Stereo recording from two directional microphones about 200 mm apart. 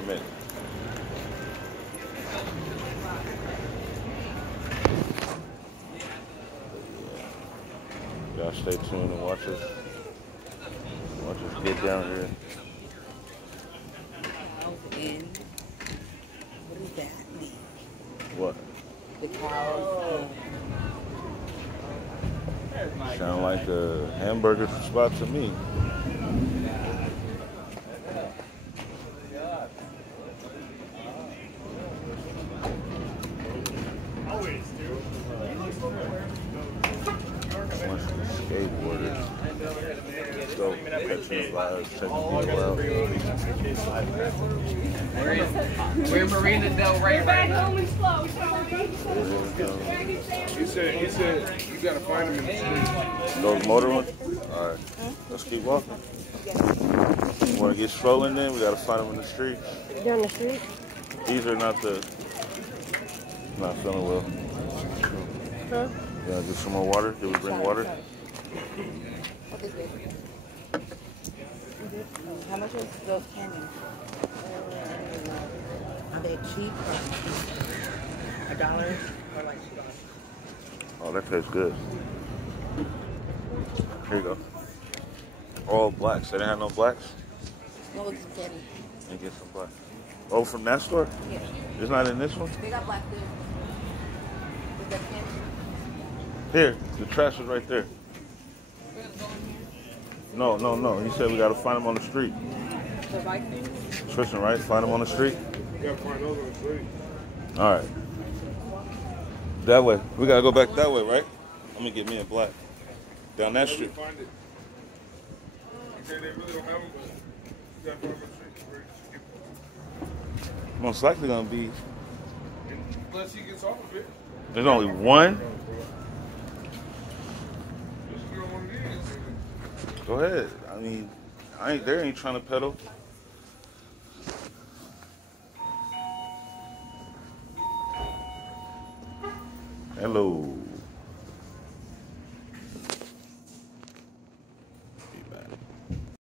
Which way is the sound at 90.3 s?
15° left (ahead or behind).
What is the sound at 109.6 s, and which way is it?
Speech, 10° left (ahead or behind).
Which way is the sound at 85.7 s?
10° left (ahead or behind).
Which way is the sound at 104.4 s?
15° left (ahead or behind).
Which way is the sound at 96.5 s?
10° left (ahead or behind).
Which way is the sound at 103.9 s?
10° left (ahead or behind).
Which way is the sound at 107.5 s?
20° left (ahead or behind).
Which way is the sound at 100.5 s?
15° left (ahead or behind).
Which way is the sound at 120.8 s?
20° right (ahead or behind).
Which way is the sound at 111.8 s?
30° right (ahead or behind).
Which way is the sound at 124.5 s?
5° right (ahead or behind).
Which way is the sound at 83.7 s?
15° left (ahead or behind).